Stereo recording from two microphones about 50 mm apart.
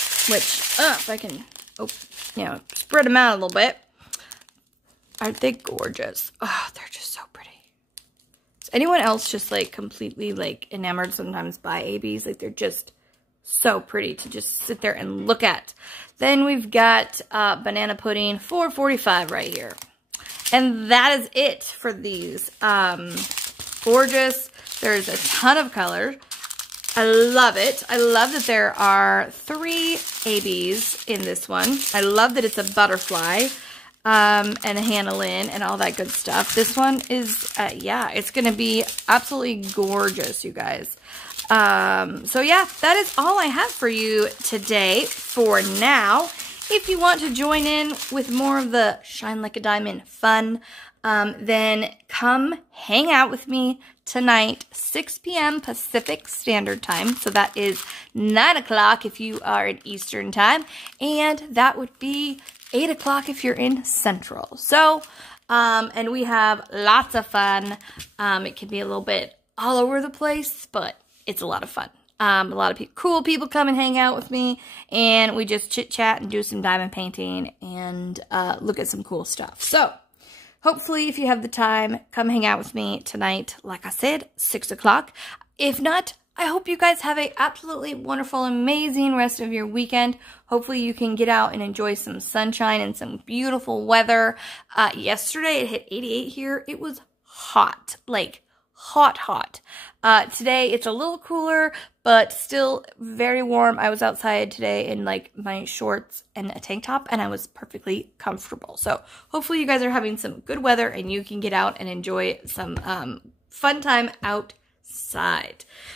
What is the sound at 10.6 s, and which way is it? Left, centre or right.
Speech, right.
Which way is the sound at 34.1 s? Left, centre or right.
Centre.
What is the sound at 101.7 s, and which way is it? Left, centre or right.
Speech, centre.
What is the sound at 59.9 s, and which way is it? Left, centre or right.
Speech, centre.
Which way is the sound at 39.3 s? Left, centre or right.
Centre.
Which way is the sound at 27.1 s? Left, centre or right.
Centre.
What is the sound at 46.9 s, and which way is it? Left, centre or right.
Speech, centre.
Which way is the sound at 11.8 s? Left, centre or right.
Right.